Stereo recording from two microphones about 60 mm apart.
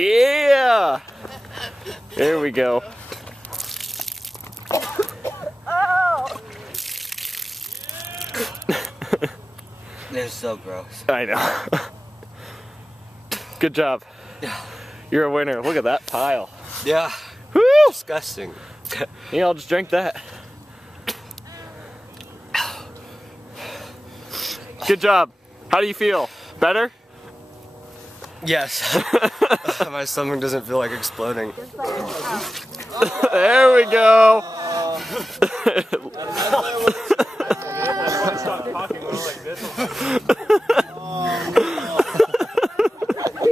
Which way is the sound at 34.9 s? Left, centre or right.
Centre.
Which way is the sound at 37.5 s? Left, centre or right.
Right.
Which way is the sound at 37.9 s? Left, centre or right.
Right.